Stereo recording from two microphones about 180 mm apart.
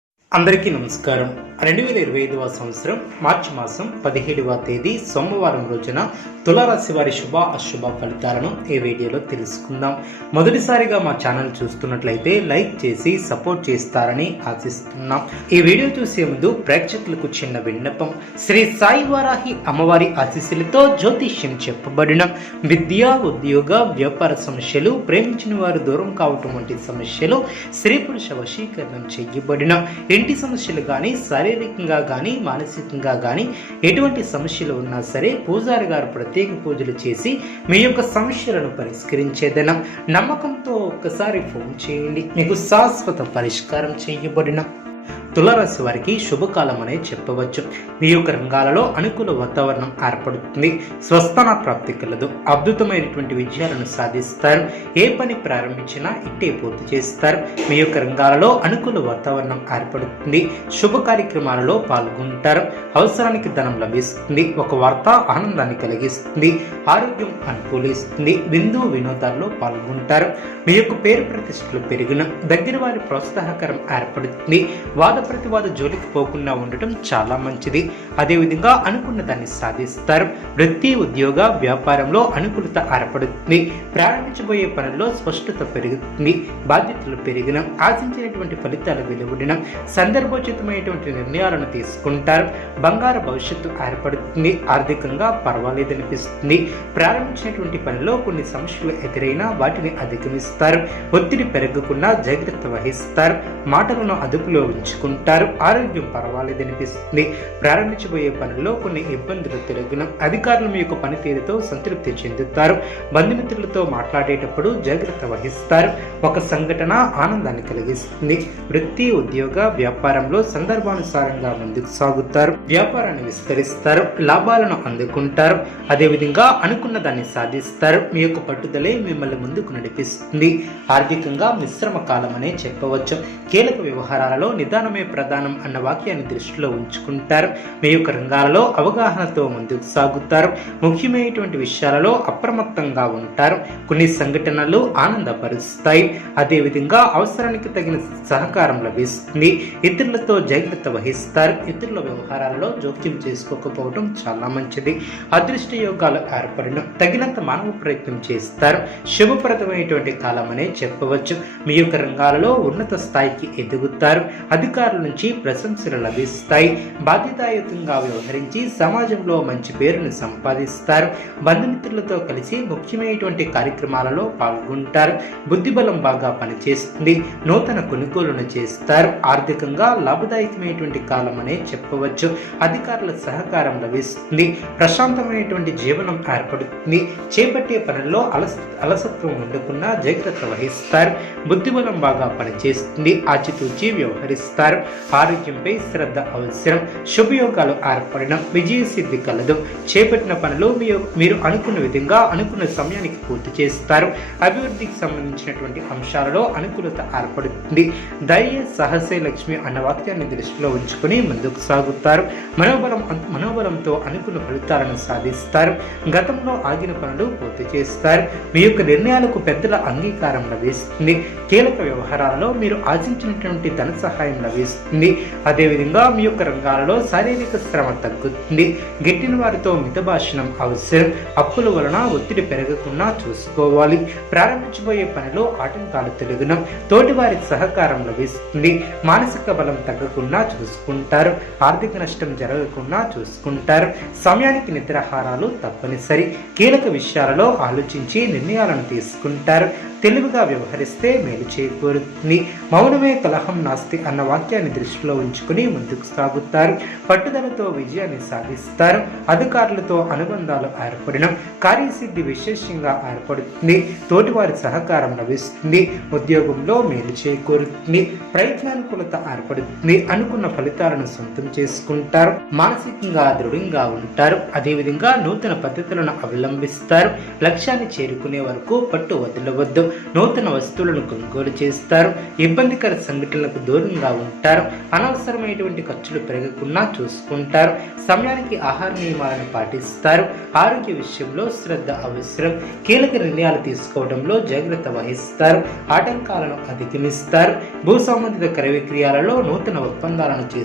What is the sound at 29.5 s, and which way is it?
Speech, 5° right (ahead or behind).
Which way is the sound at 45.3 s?
10° right (ahead or behind).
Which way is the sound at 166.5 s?
15° right (ahead or behind).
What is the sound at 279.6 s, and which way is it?
Speech, 10° right (ahead or behind).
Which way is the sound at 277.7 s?
10° right (ahead or behind).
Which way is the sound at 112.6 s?
10° right (ahead or behind).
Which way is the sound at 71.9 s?
15° right (ahead or behind).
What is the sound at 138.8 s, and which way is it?
Speech, 10° right (ahead or behind).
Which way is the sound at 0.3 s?
15° right (ahead or behind).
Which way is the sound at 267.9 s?
30° right (ahead or behind).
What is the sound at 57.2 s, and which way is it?
Speech, 10° right (ahead or behind).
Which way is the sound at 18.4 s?
5° right (ahead or behind).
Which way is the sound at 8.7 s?
15° right (ahead or behind).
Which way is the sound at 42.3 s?
15° right (ahead or behind).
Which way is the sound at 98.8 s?
15° right (ahead or behind).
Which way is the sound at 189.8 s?
15° right (ahead or behind).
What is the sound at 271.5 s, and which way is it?
Speech, 20° right (ahead or behind).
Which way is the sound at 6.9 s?
35° right (ahead or behind).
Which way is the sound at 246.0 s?
15° right (ahead or behind).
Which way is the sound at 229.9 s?
10° right (ahead or behind).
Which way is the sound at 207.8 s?
10° right (ahead or behind).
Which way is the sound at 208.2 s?
10° right (ahead or behind).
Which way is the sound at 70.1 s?
15° right (ahead or behind).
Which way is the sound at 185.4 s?
15° right (ahead or behind).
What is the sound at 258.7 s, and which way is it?
Speech, 15° right (ahead or behind).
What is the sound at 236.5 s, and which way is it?
Speech, 10° right (ahead or behind).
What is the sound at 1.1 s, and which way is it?
Speech, 30° right (ahead or behind).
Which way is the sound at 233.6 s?
10° right (ahead or behind).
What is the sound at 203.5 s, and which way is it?
Speech, 5° right (ahead or behind).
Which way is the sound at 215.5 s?
15° right (ahead or behind).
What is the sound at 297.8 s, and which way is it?
Speech, 10° right (ahead or behind).